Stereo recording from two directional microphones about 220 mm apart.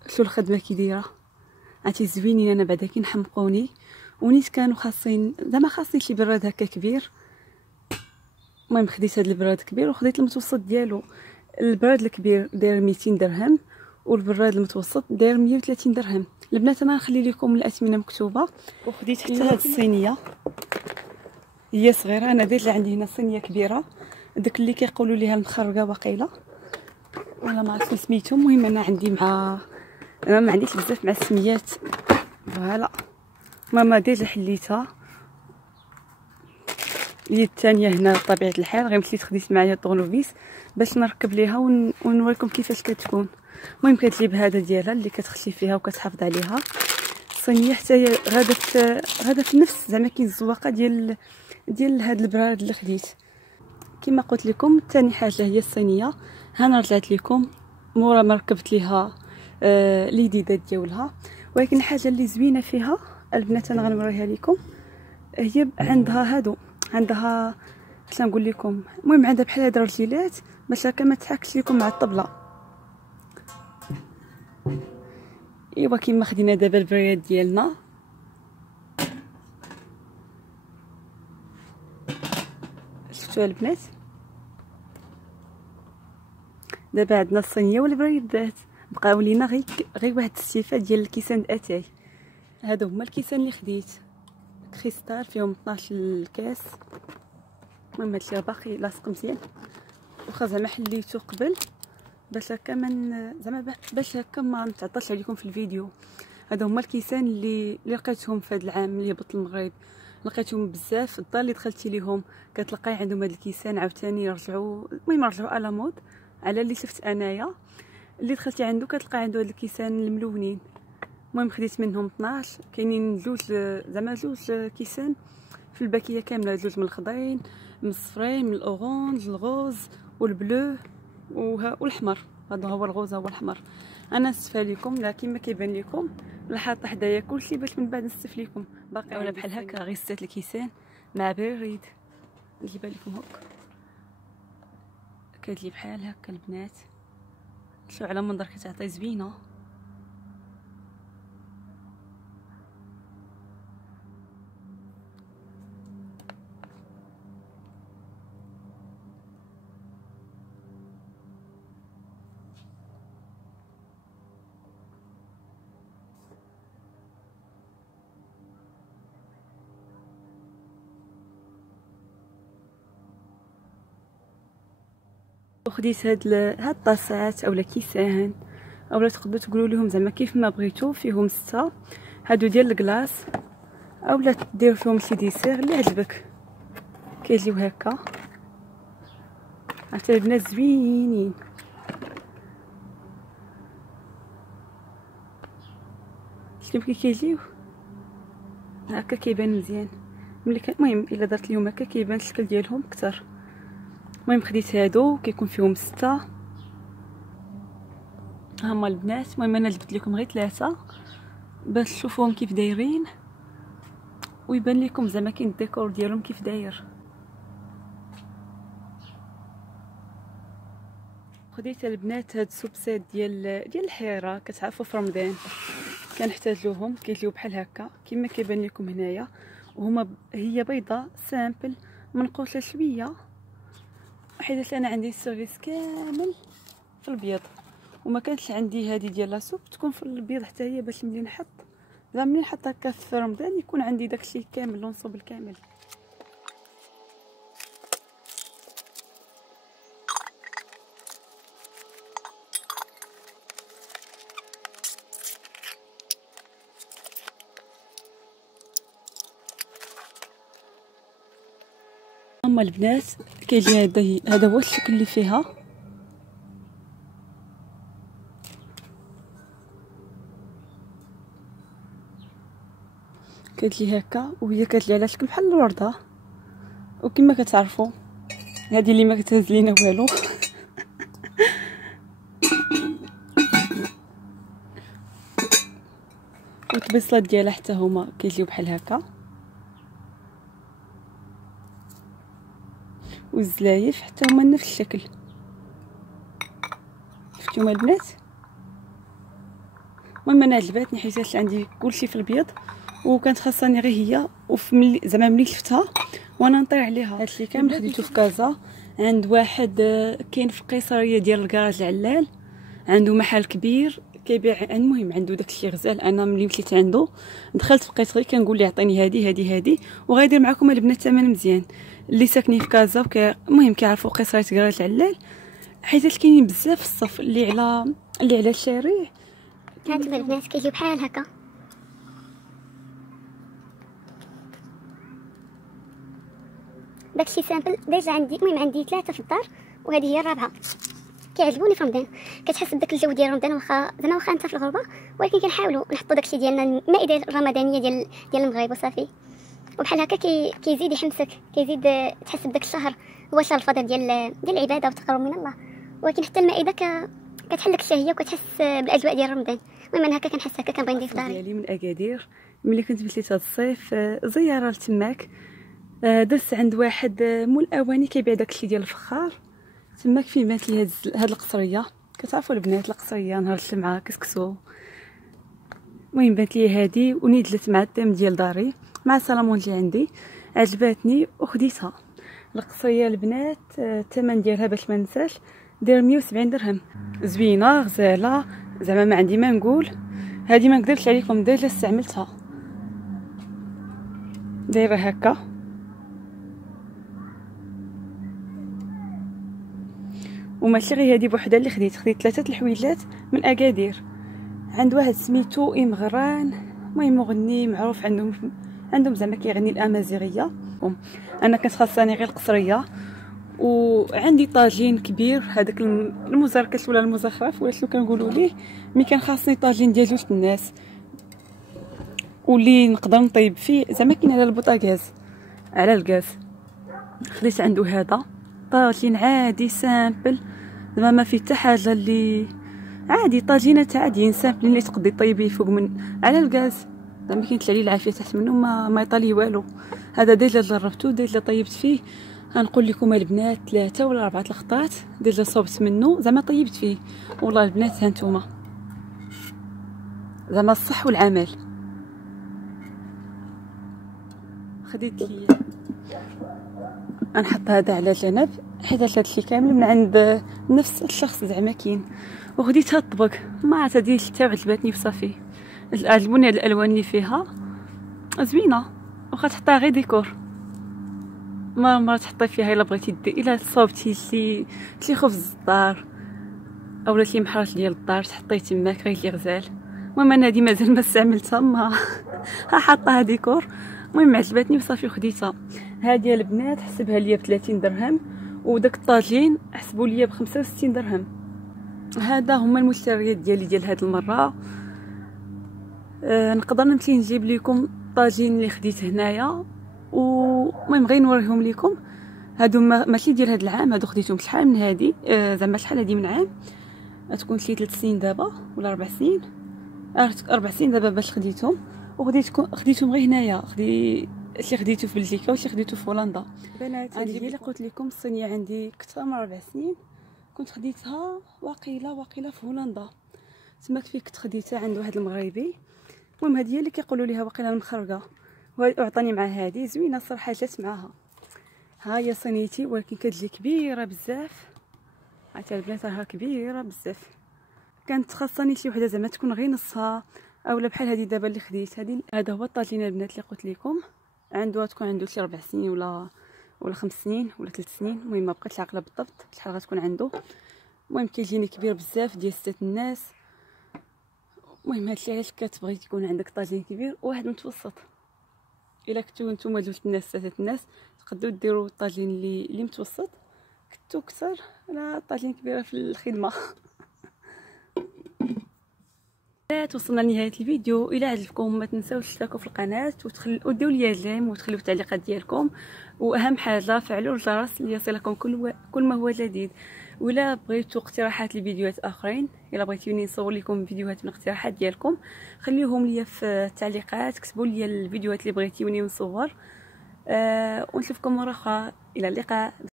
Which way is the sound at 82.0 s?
5° right (ahead or behind).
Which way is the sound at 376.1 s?
10° right (ahead or behind).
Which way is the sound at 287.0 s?
25° right (ahead or behind).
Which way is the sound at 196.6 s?
5° right (ahead or behind).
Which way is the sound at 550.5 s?
30° right (ahead or behind).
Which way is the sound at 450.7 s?
15° right (ahead or behind).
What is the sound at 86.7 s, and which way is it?
Speech, 10° right (ahead or behind).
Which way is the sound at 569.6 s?
5° right (ahead or behind).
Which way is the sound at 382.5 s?
5° left (ahead or behind).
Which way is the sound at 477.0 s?
10° right (ahead or behind).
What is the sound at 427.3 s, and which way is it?
Speech, 10° right (ahead or behind).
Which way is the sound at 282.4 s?
10° left (ahead or behind).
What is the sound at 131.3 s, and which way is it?
Speech, 30° right (ahead or behind).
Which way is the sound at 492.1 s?
15° right (ahead or behind).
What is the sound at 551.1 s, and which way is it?
Speech, 15° right (ahead or behind).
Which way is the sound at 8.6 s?
15° right (ahead or behind).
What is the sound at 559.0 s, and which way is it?
Speech, 20° right (ahead or behind).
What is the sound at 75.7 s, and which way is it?
Speech, 15° right (ahead or behind).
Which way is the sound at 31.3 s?
20° right (ahead or behind).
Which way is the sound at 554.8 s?
20° right (ahead or behind).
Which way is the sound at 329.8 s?
5° right (ahead or behind).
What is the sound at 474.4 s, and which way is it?
A woman's voice, 10° right (ahead or behind).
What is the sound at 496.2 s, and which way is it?
A woman's voice, 10° right (ahead or behind).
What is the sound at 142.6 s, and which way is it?
Speech, 5° right (ahead or behind).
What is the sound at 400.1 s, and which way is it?
Speech, 5° right (ahead or behind).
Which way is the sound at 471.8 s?
5° right (ahead or behind).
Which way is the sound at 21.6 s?
30° right (ahead or behind).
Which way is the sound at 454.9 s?
15° right (ahead or behind).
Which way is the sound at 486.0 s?
10° left (ahead or behind).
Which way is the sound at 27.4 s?
35° right (ahead or behind).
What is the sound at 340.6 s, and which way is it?
Speech, 15° left (ahead or behind).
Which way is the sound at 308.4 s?
25° right (ahead or behind).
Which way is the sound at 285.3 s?
10° left (ahead or behind).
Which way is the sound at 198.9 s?
10° right (ahead or behind).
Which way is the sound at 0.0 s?
15° right (ahead or behind).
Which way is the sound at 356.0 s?
Centre (ahead or behind).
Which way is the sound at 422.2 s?
25° right (ahead or behind).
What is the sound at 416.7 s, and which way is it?
Speech, 15° right (ahead or behind).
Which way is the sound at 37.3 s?
10° right (ahead or behind).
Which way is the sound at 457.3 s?
15° right (ahead or behind).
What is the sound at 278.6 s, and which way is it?
Clink, 20° right (ahead or behind).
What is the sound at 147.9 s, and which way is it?
A woman's voice, centre (ahead or behind).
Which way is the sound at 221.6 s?
5° right (ahead or behind).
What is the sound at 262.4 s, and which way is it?
Speech, 30° right (ahead or behind).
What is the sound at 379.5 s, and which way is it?
Speech, 15° right (ahead or behind).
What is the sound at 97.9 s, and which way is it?
Speech, 15° right (ahead or behind).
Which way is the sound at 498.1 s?
15° right (ahead or behind).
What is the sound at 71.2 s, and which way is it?
Speech, 15° right (ahead or behind).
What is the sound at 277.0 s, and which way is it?
Speech, 20° right (ahead or behind).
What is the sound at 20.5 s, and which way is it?
Crumpling, 15° right (ahead or behind).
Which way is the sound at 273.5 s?
20° right (ahead or behind).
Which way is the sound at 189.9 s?
10° right (ahead or behind).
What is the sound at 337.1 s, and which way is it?
Speech, 5° right (ahead or behind).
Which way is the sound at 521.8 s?
25° right (ahead or behind).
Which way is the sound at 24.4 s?
25° right (ahead or behind).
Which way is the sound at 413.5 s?
25° left (ahead or behind).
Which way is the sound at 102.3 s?
10° right (ahead or behind).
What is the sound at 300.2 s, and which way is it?
A woman's voice, 25° right (ahead or behind).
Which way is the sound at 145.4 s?
5° right (ahead or behind).